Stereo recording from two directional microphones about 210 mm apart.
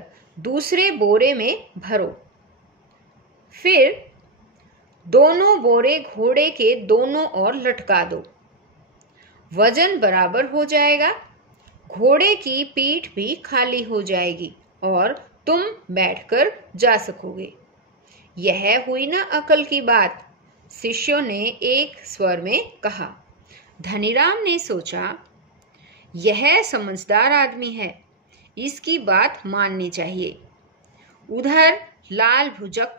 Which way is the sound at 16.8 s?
45° right (ahead or behind).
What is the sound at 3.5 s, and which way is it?
Speech, 45° right (ahead or behind).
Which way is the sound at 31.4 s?
50° right (ahead or behind).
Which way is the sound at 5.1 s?
45° right (ahead or behind).